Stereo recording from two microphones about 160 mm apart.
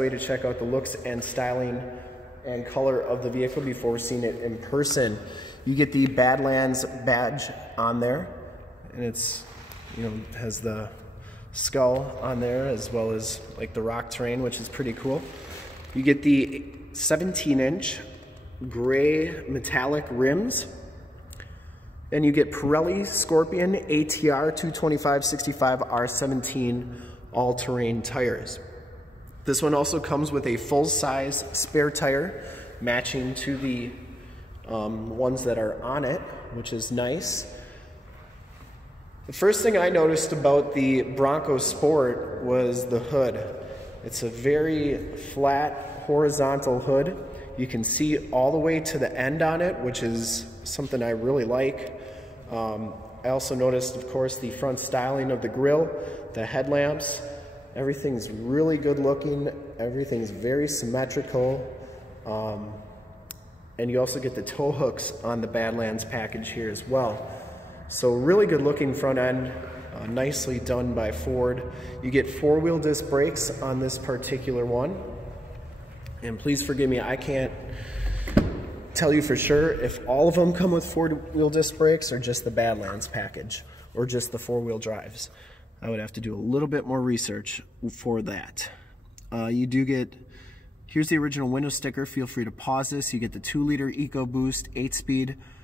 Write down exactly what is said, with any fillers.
way to check out the looks and styling and color of the vehicle before seeing it in person. You get the Badlands badge on there, and it's, you know, has the skull on there as well as like the rock terrain, which is pretty cool. You get the seventeen inch gray metallic rims, and you get Pirelli Scorpion A T R two twenty-five sixty-five R seventeen all-terrain tires. This one also comes with a full-size spare tire matching to the um, ones that are on it, which is nice. The first thing I noticed about the Bronco Sport was the hood. It's a very flat, horizontal hood. You can see all the way to the end on it, which is something I really like. Um, I also noticed, of course, the front styling of the grille, the headlamps. Everything's really good looking. Everything's very symmetrical. Um, and you also get the tow hooks on the Badlands package here as well. So really good looking front end, uh, nicely done by Ford. You get four-wheel disc brakes on this particular one. And please forgive me, I can't tell you for sure if all of them come with four-wheel disc brakes or just the Badlands package or just the four-wheel drives. I would have to do a little bit more research for that. Uh, you do get, here's the original window sticker. Feel free to pause this. You get the two liter EcoBoost eight speed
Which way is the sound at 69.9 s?
Centre (ahead or behind).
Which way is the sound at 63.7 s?
10° left (ahead or behind).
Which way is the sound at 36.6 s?
30° left (ahead or behind).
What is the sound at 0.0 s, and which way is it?
A man's voice, 10° left (ahead or behind).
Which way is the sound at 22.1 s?
10° left (ahead or behind).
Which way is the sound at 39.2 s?
Centre (ahead or behind).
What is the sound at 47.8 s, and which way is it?
A man's voice, 10° left (ahead or behind).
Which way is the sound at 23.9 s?
15° left (ahead or behind).